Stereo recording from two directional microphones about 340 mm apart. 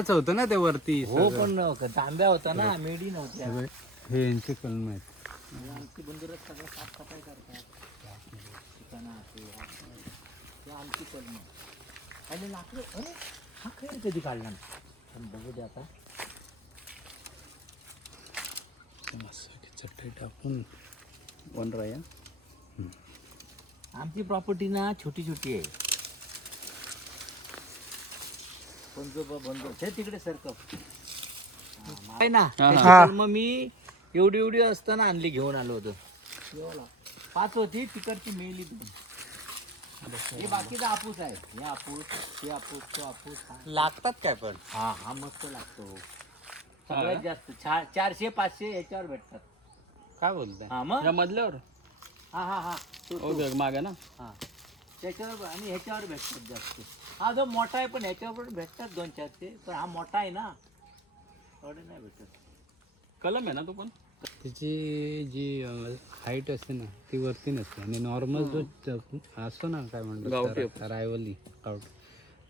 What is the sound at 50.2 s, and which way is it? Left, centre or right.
Speech, right.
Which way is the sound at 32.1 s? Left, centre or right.
Right.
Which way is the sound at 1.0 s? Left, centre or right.
Right.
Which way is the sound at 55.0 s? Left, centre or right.
Centre.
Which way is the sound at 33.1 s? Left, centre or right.
Right.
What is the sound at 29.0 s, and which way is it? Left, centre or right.
Speech, centre.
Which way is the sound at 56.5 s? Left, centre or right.
Right.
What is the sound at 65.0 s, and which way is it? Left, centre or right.
A man's voice, right.